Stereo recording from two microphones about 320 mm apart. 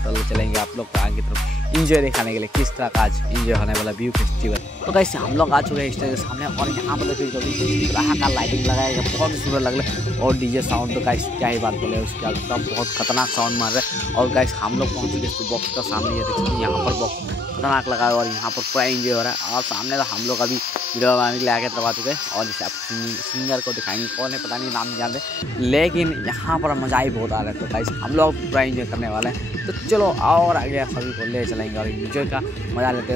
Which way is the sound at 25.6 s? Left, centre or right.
Centre.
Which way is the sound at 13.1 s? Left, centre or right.
Centre.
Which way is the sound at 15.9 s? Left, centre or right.
Centre.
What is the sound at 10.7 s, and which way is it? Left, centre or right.
Music, centre.